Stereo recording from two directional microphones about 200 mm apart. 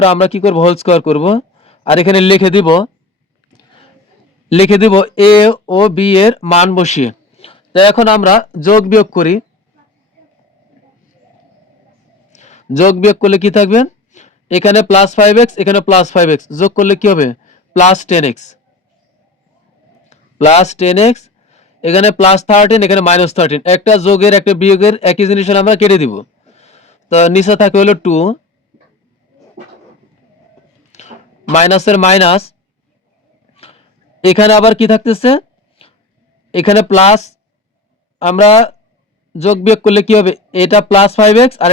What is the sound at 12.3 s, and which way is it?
Speech, 35° left (ahead or behind).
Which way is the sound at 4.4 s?
30° left (ahead or behind).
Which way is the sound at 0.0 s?
30° left (ahead or behind).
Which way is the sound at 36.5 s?
30° left (ahead or behind).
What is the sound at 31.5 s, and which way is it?
Speech, 35° left (ahead or behind).